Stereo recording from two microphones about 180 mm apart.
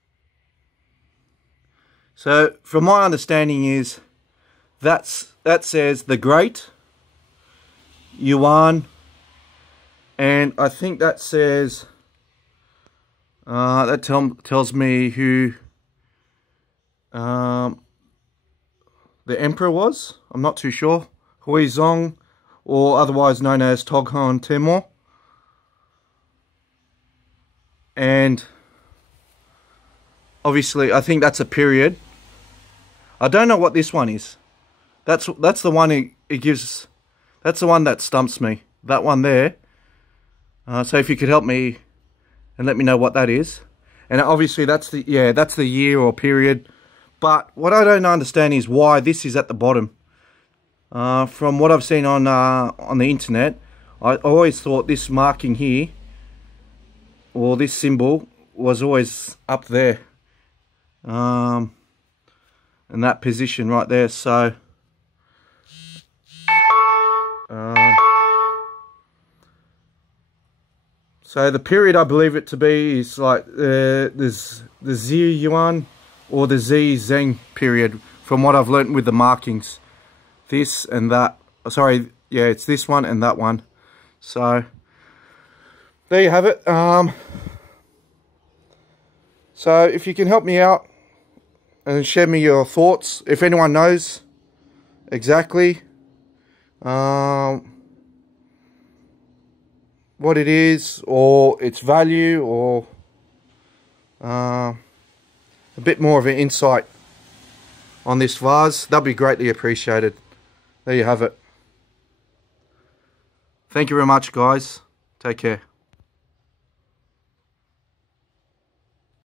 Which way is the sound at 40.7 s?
5° left (ahead or behind).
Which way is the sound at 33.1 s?
5° left (ahead or behind).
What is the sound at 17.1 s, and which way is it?
Speech, 20° left (ahead or behind).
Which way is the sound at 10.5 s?
20° left (ahead or behind).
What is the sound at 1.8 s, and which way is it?
Speech, centre (ahead or behind).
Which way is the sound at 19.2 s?
25° left (ahead or behind).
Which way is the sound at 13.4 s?
20° left (ahead or behind).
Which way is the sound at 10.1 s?
5° left (ahead or behind).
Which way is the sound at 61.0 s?
Centre (ahead or behind).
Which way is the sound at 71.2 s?
15° left (ahead or behind).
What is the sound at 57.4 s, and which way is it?
Speech, 5° left (ahead or behind).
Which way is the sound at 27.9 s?
15° left (ahead or behind).